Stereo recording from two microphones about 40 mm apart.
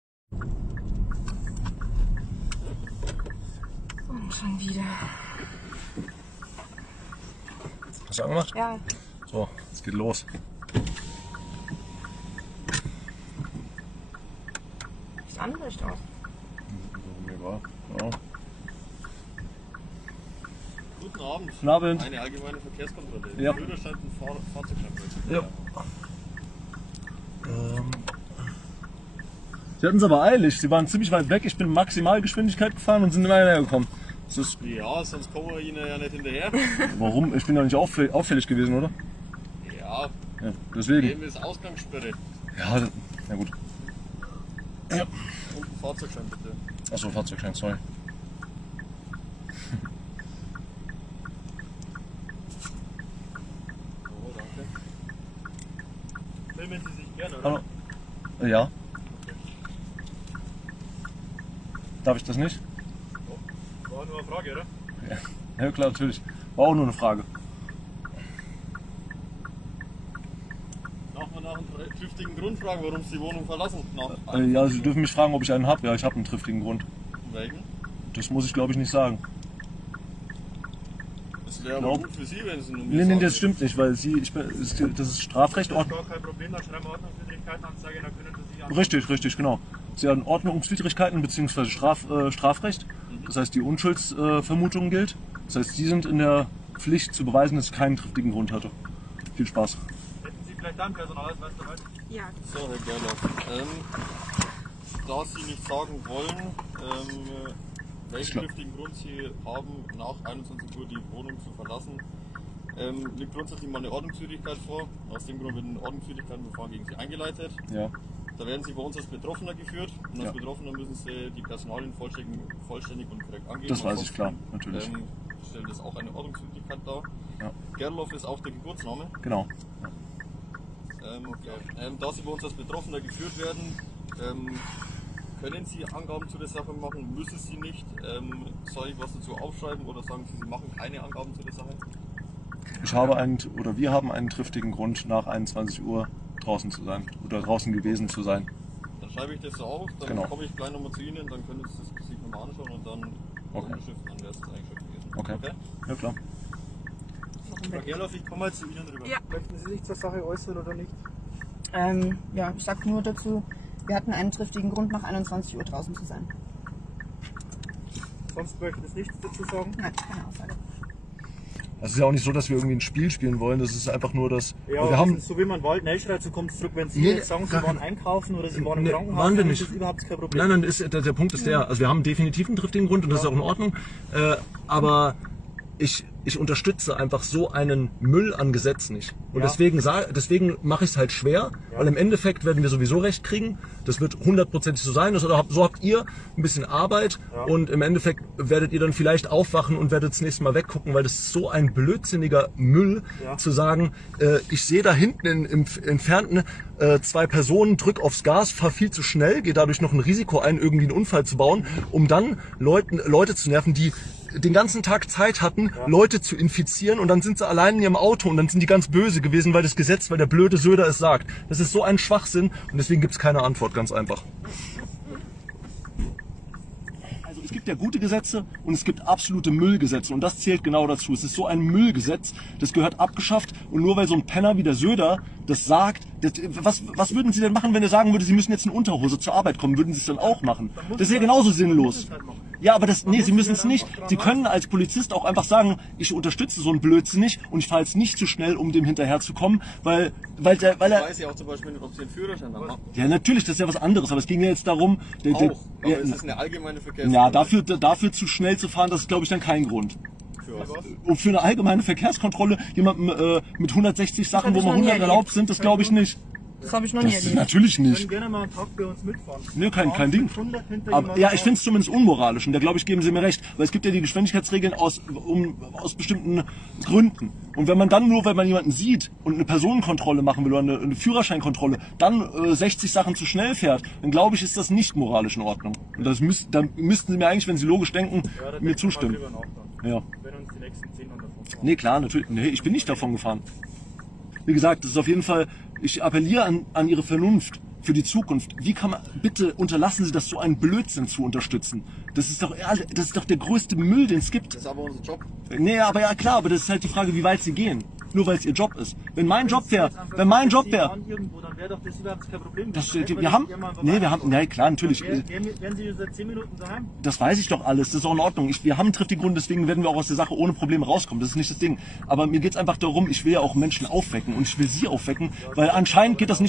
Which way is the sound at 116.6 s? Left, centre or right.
Centre.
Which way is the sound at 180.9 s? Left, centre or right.
Left.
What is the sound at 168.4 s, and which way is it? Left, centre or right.
Speech, left.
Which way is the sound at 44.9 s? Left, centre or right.
Centre.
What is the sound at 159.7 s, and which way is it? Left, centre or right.
Speech, left.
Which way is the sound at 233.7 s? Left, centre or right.
Right.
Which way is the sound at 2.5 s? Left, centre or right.
Centre.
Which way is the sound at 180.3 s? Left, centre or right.
Centre.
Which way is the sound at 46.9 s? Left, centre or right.
Centre.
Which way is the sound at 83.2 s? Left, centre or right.
Right.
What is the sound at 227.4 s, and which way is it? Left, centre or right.
Speech, right.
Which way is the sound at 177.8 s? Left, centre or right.
Left.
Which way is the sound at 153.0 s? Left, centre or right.
Centre.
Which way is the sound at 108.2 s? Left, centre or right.
Centre.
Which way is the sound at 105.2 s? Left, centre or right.
Centre.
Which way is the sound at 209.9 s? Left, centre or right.
Centre.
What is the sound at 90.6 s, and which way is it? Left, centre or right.
Speech, right.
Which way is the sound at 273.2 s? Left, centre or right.
Right.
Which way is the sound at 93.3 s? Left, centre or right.
Centre.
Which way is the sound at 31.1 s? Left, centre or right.
Right.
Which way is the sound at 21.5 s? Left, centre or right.
Centre.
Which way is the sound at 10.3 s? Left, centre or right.
Right.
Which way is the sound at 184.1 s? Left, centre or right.
Centre.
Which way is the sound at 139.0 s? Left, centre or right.
Right.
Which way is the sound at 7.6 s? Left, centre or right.
Centre.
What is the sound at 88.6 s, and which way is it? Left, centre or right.
Speech, right.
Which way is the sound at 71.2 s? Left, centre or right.
Centre.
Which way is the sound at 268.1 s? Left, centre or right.
Right.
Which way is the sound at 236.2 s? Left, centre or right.
Right.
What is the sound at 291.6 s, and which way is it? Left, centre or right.
Speech, centre.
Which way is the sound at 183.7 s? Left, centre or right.
Left.